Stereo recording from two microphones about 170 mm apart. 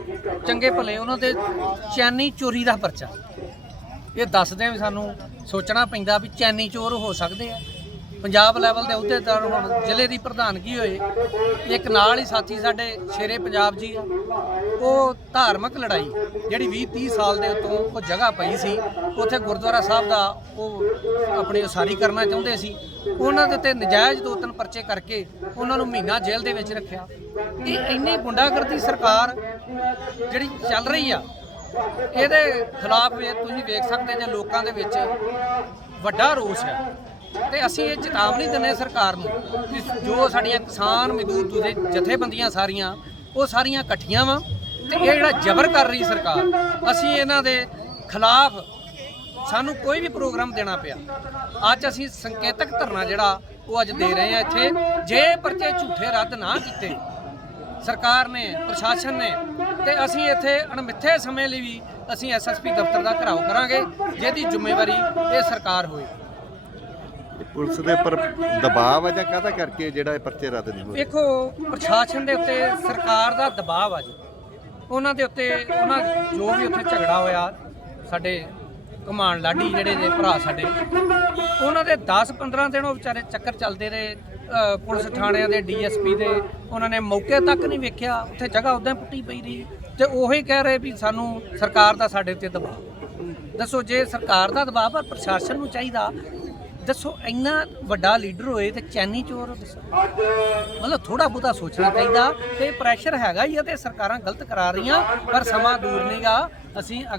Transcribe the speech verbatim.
ਚੰਗੇ ਭਲੇ ਉਹਨਾਂ ਦੇ ਚੈਨੀ ਚੋਰੀ ਦਾ ਪਰਚਾ। ਇਹ ਦੱਸਦੇ ਵੀ ਸਾਨੂੰ ਸੋਚਣਾ ਪੈਂਦਾ ਵੀ ਚੈਨੀ ਚੋਰ ਹੋ ਸਕਦੇ ਆ। ਪੰਜਾਬ ਲੈਵਲ ਦੇ ਅਹੁਦੇਦਾਰ ਹੁਣ ਜ਼ਿਲ੍ਹੇ ਦੀ ਪ੍ਰਧਾਨਗੀ ਹੋਏ, ਇੱਕ ਨਾਲ ਹੀ ਸਾਥੀ ਸਾਡੇ ਸ਼ੇਰੇ ਪੰਜਾਬ ਜੀ ਆ, ਉਹ ਧਾਰਮਿਕ ਲੜਾਈ ਜਿਹੜੀ ਵੀਹ ਤੀਹ ਸਾਲ ਦੇ ਉੱਤੋਂ ਉਹ ਜਗ੍ਹਾ ਪਈ ਸੀ, ਉੱਥੇ ਗੁਰਦੁਆਰਾ ਸਾਹਿਬ ਦਾ ਉਹ ਆਪਣੀ ਉਸਾਰੀ ਕਰਨਾ ਚਾਹੁੰਦੇ ਸੀ। ਉਹਨਾਂ ਦੇ ਉੱਤੇ ਨਜਾਇਜ਼ ਦੋ ਤਿੰਨ ਪਰਚੇ ਕਰਕੇ ਉਹਨਾਂ ਨੂੰ ਮਹੀਨਾ ਜੇਲ੍ਹ ਦੇ ਵਿੱਚ ਰੱਖਿਆ। ਇਹ ਇੰਨੀ ਗੁੰਡਾਗਰਦੀ ਸਰਕਾਰ ਜਿਹੜੀ ਚੱਲ ਰਹੀ ਆ, ਇਹਦੇ ਖਿਲਾਫ ਵੀ ਤੁਸੀਂ ਵੇਖ ਸਕਦੇ ਜੇ ਲੋਕਾਂ ਦੇ ਵਿੱਚ ਵੱਡਾ ਰੋਸ ਹੈ। ਤੇ ਅਸੀਂ ਇਹ ਚੇਤਾਵਨੀ ਦਿੰਦੇ ਸਰਕਾਰ ਨੂੰ ਕਿ ਜੋ ਸਾਡੀਆਂ ਕਿਸਾਨ ਮਜ਼ਦੂਰ ਦੂਜੇ ਜਥੇਬੰਦੀਆਂ ਸਾਰੀਆਂ ਉਹ ਸਾਰੀਆਂ ਇਕੱਠੀਆਂ ਵਾ ਤੇ ਇਹ ਜਿਹੜਾ ਜ਼ਬਰ ਕਰ ਰਹੀ ਸਰਕਾਰ, ਅਸੀਂ ਇਹਨਾਂ ਦੇ ਖਿਲਾਫ ਸਾਨੂੰ ਕੋਈ ਵੀ ਪ੍ਰੋਗਰਾਮ ਦੇਣਾ ਪਿਆ। ਅੱਜ ਅਸੀਂ ਸੰਕੇਤਕ ਧਰਨਾ ਜਿਹੜਾ ਉਹ ਅੱਜ ਦੇ ਰਹੇ ਹਾਂ ਇੱਥੇ। ਜੇ ਪਰਚੇ ਝੂਠੇ ਰੱਦ ਨਾ ਕੀਤੇ ਸਰਕਾਰ ਨੇ, ਪ੍ਰਸ਼ਾਸਨ ਨੇ, ਤੇ ਅਸੀਂ ਇੱਥੇ ਅਣਮਿੱਥੇ ਸਮੇਂ ਲਈ ਵੀ ਅਸੀਂ ਐਸ ਐਸ ਪੀ ਦਫ਼ਤਰ ਦਾ ਘਿਰਾਓ ਕਰਾਂਗੇ, ਜਿਹਦੀ ਜ਼ਿੰਮੇਵਾਰੀ ਇਹ ਸਰਕਾਰ ਹੋਏ। ਪੁਲਿਸ ਦੇ ਉੱਪਰ ਦਬਾਅ ਆ ਜਾਂ ਕਾਹਦਾ ਕਰਕੇ ਜਿਹੜਾ ਇਹ ਪਰਚੇ ਰੱਦ ਨਹੀਂ ਹੋਏ? ਦੇਖੋ, ਪ੍ਰਸ਼ਾਸਨ ਦੇ ਉੱਤੇ ਸਰਕਾਰ ਦਾ ਦਬਾਅ ਆ ਜੀ। ਉਹਨਾਂ ਦੇ ਉੱਤੇ ਉਹਨਾਂ ਜੋ ਵੀ ਉੱਥੇ ਝਗੜਾ ਹੋਇਆ, ਸਾਡੇ ਘਮਾਣ ਲਾਡੀ ਜਿਹੜੇ ਨੇ ਭਰਾ ਸਾਡੇ, ਉਹਨਾਂ ਦੇ ਦਸ ਪੰਦਰਾਂ ਦਿਨ ਉਹ ਵਿਚਾਰੇ ਚੱਕਰ ਚੱਲਦੇ ਰਹੇ ਪੁਲਿਸ ਥਾਣਿਆਂ ਦੇ, ਡੀ ਐਸ ਪੀ ਦੇ। ਉਹਨਾਂ ਨੇ ਮੌਕੇ ਤੱਕ ਨਹੀਂ ਵੇਖਿਆ, ਉੱਥੇ ਜਗ੍ਹਾ ਉੱਦਾਂ ਪੁੱਟੀ ਪਈ ਰਹੀ ਤੇ ਉਹੀ ਕਹਿ ਰਹੇ ਵੀ ਸਾਨੂੰ ਸਰਕਾਰ ਦਾ ਸਾਡੇ ਉੱਤੇ ਦਬਾਅ। ਦੱਸੋ, ਜੇ ਸਰਕਾਰ ਦਾ ਦਬਾਅ ਪਰ ਪ੍ਰਸ਼ਾਸਨ ਨੂੰ ਚਾਹੀਦਾ, ਦੱਸੋ ਇੰਨਾ ਵੱਡਾ ਲੀਡਰ ਹੋਏ ਤੇ ਚੈਨੀ ਚੋਰ, ਦੱਸੋ ਮਤਲਬ ਥੋੜਾ ਬਹੁਤਾ ਸੋਚਣਾ ਚਾਹੀਦਾ। ਤੇ ਪ੍ਰੈਸ਼ਰ ਹੈਗਾ ਹੀ ਆ ਤੇ ਸਰਕਾਰਾਂ ਗਲਤ ਕਰਾ ਰਹੀਆਂ, ਪਰ ਸਮਾਂ ਦੂਰ ਨਹੀਂਗਾ। ਅਸੀਂ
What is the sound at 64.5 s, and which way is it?
A man's voice, centre (ahead or behind).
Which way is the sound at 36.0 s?
5° left (ahead or behind).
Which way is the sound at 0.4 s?
5° right (ahead or behind).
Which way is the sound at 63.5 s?
Centre (ahead or behind).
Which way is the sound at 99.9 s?
55° right (ahead or behind).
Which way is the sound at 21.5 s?
Centre (ahead or behind).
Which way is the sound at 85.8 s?
5° left (ahead or behind).